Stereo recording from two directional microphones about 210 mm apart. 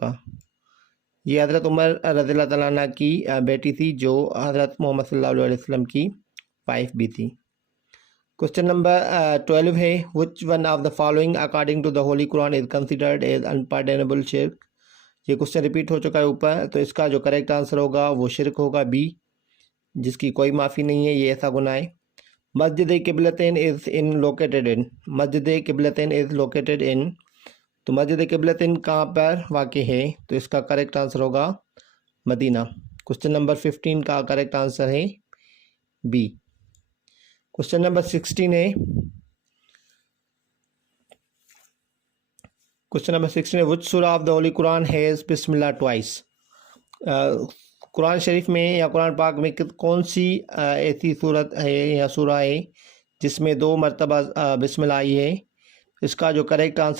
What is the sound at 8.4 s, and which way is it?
Speech, 30° right (ahead or behind).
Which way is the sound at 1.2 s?
40° right (ahead or behind).